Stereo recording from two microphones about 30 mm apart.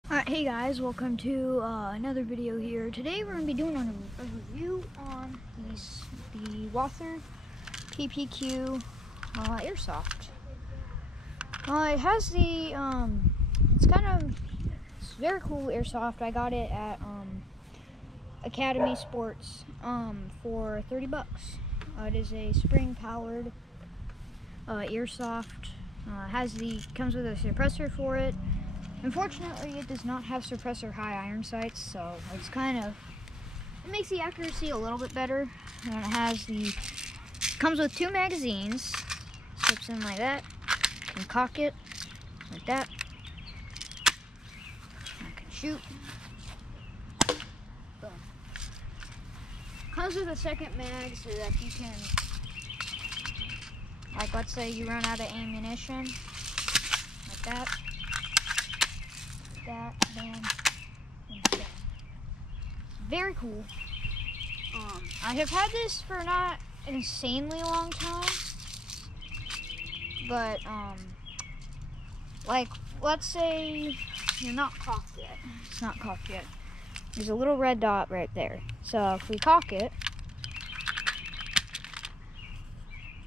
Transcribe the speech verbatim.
Alright, hey guys, welcome to uh, another video here. Today we're going to be doing a, a review on these, the Walther P P Q uh, Airsoft. Uh, it has the, um, it's kind of, it's very cool Airsoft. I got it at um, Academy Sports um, for thirty bucks. Uh, it is a spring-powered uh, Airsoft. Uh, has the, comes with a suppressor for it. Unfortunately, it does not have suppressor high iron sights, so it's kind of, it makes the accuracy a little bit better. And it has the, comes with two magazines, slips in like that, you can cock it like that, I can shoot. Boom. Comes with a second mag so that you can, like let's say you run out of ammunition, like that. That, bam, and bam. Very cool. Um, I have had this for not an insanely long time, but um, like let's say you're not cocked yet. It's not cocked yet. There's a little red dot right there. So if we cock it,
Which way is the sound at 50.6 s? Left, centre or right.
Right.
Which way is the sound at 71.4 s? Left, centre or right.
Right.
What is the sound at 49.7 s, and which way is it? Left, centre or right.
Speech, right.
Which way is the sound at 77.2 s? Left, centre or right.
Right.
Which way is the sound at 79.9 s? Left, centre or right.
Right.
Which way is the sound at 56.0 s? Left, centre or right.
Right.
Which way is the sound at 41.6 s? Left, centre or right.
Right.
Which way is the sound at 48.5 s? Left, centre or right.
Right.